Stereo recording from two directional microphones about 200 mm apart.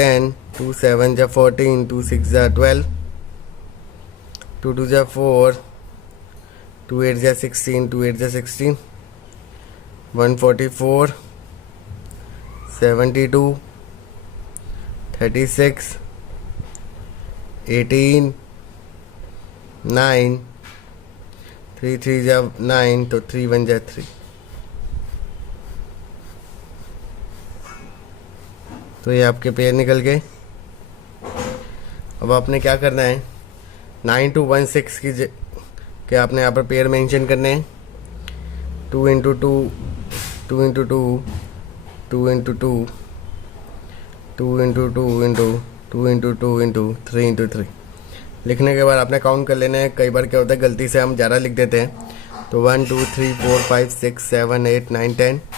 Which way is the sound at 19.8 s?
45° left (ahead or behind).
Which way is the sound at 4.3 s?
45° left (ahead or behind).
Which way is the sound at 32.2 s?
45° left (ahead or behind).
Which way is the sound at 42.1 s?
40° left (ahead or behind).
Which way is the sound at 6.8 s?
45° left (ahead or behind).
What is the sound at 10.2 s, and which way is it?
Speech, 45° left (ahead or behind).